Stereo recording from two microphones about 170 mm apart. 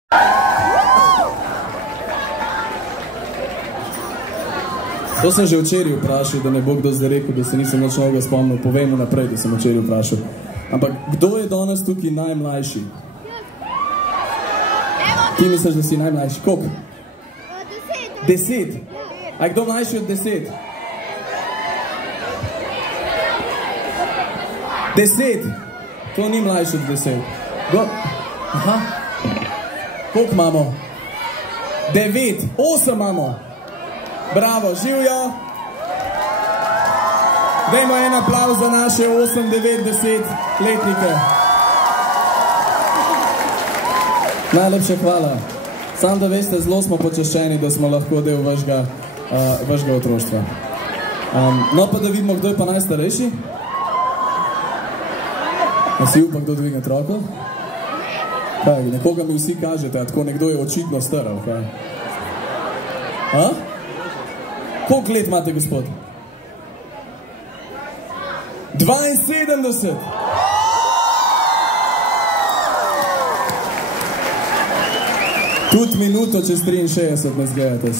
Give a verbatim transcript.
To sem že včeraj vprašal, da ne bo kdo zdaj rekel, da se nisem nič novega spomnil. Povejmo naprej, da sem včeraj vprašal. Ampak kdo je danes tukaj najmlajši? Ti misliš, da si najmlajši? Koliko? Deset. Deset? A je kdo mlajši od deset? Deset? To ni mlajši od deset. Kdo? Aha. Koliko imamo? Devet. Osem imamo. Bravo, živjo! Dajmo en aplavz za naše osem, devet, deset letnike. Najlepša hvala. Sam da veste, zelo smo počaščeni, da smo lahko del vašega, uh, vašega otroštva. Um, no pa da vidimo, kdo je pa najstarejši. A si upam, kdo dvigne roko? Kaj, nekoga mi vsi kažete, a tako nekdo je očitno staral, kaj? A? Koliko let imate, gospod? dvainsedemdeset! Tudi minuto čez triinšestdeset ne zgledate.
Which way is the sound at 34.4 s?
45° left (ahead or behind).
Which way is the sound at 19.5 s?
45° left (ahead or behind).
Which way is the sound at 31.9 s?
45° left (ahead or behind).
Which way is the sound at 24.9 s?
45° left (ahead or behind).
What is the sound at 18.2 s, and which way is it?
Speech, 45° left (ahead or behind).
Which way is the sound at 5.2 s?
45° left (ahead or behind).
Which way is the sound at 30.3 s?
45° left (ahead or behind).